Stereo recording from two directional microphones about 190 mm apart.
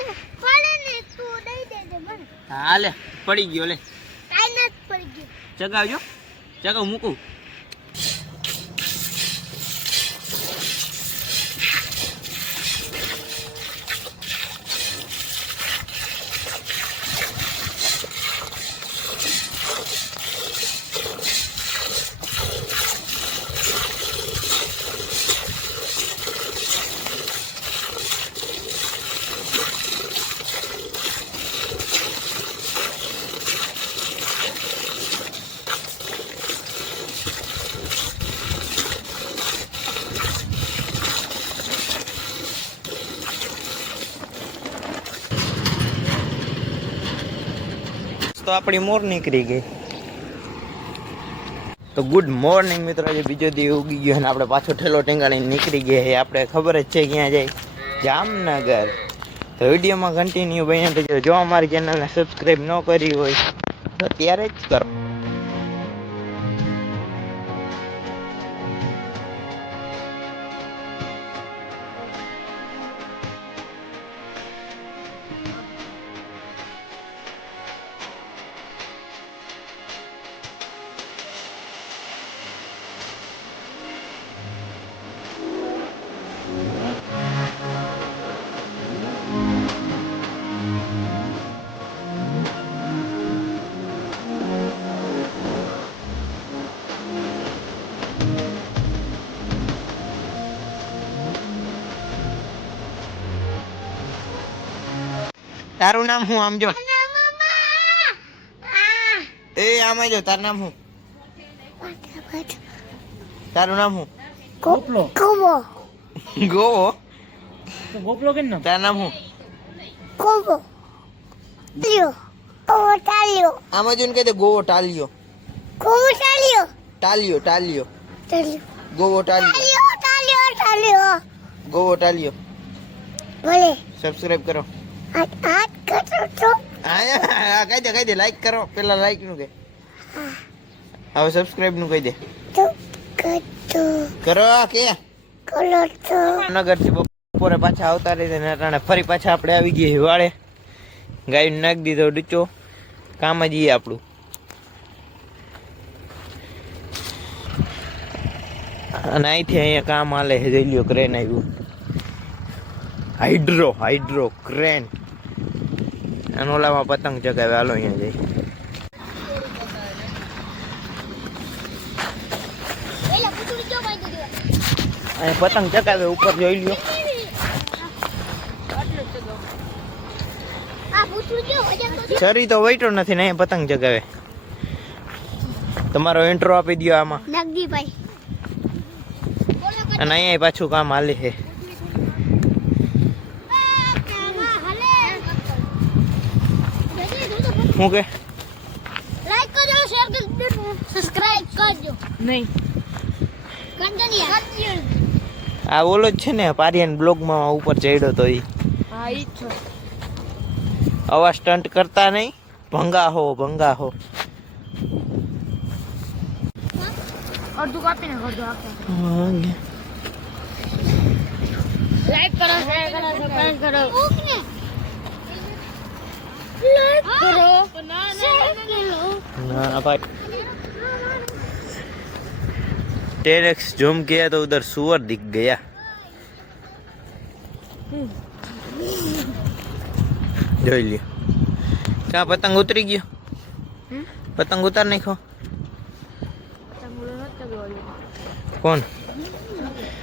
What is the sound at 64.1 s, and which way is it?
Speech, 15° right (ahead or behind).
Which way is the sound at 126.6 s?
25° left (ahead or behind).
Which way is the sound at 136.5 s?
20° left (ahead or behind).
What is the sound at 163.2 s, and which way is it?
Speech, 10° left (ahead or behind).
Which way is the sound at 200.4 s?
10° right (ahead or behind).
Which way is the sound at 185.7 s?
10° right (ahead or behind).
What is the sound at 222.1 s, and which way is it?
Speech, 50° right (ahead or behind).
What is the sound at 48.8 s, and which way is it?
Speech, 35° right (ahead or behind).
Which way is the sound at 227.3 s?
70° left (ahead or behind).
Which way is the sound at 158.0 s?
40° left (ahead or behind).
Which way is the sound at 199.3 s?
15° right (ahead or behind).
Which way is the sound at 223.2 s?
40° left (ahead or behind).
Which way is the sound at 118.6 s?
5° left (ahead or behind).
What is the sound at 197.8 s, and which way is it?
A child's voice, 10° left (ahead or behind).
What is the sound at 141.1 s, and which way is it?
Speech, 20° left (ahead or behind).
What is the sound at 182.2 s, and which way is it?
A child's voice, 20° left (ahead or behind).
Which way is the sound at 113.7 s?
10° left (ahead or behind).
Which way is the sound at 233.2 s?
5° left (ahead or behind).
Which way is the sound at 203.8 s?
30° right (ahead or behind).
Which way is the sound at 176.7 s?
30° right (ahead or behind).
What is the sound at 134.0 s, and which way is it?
A man's voice, 20° left (ahead or behind).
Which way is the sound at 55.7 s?
10° right (ahead or behind).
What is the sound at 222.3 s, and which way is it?
A child's voice, 25° right (ahead or behind).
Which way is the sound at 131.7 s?
20° left (ahead or behind).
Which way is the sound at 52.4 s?
10° right (ahead or behind).